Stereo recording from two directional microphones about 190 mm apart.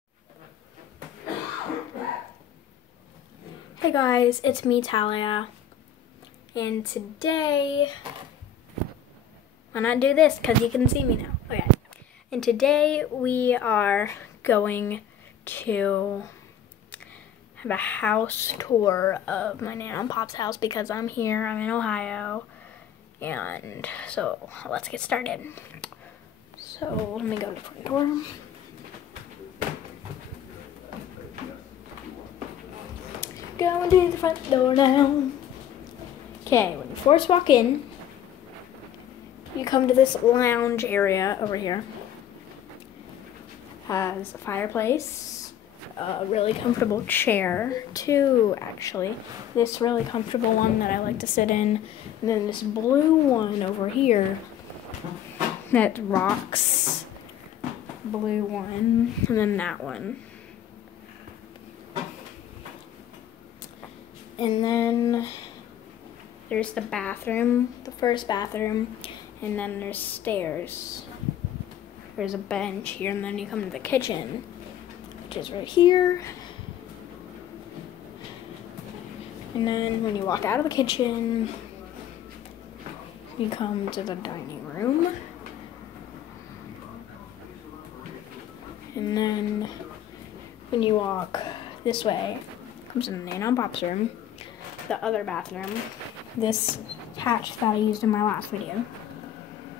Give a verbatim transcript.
Hey guys, it's me, Talia, and today, why not do this, because you can see me now. Okay, and today we are going to have a house tour of my Nana and Pop's house because I'm here, I'm in Ohio, and so let's get started. So let me go to the front door. Going to the front door now. Okay, when you first walk in, you come to this lounge area over here. Has a fireplace, a really comfortable chair, two actually. This really comfortable one that I like to sit in, and then this blue one over here that rocks. Blue one, and then that one. And then there's the bathroom, the first bathroom, and then there's stairs. There's a bench here, and then you come to the kitchen, which is right here. And then when you walk out of the kitchen, you come to the dining room. And then when you walk this way, comes in the Nana and Pop's room. The other bathroom, this hatch that I used in my last video.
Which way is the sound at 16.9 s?
10° left (ahead or behind).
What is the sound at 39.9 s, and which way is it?
Speech, 25° left (ahead or behind).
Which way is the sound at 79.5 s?
25° left (ahead or behind).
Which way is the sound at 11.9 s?
Centre (ahead or behind).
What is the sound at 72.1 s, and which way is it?
A woman's voice, centre (ahead or behind).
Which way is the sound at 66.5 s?
5° left (ahead or behind).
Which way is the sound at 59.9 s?
5° left (ahead or behind).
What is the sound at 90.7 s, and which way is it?
A woman's voice, 25° left (ahead or behind).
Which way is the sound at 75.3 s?
25° left (ahead or behind).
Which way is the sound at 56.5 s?
30° left (ahead or behind).